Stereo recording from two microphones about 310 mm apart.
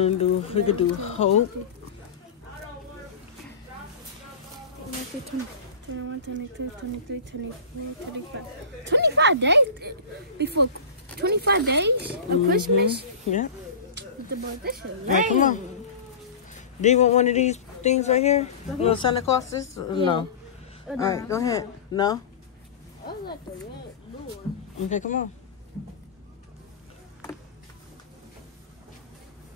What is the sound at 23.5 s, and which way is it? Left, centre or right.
Speech, centre.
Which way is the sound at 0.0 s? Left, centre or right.
Centre.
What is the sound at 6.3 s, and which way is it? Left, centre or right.
Speech, right.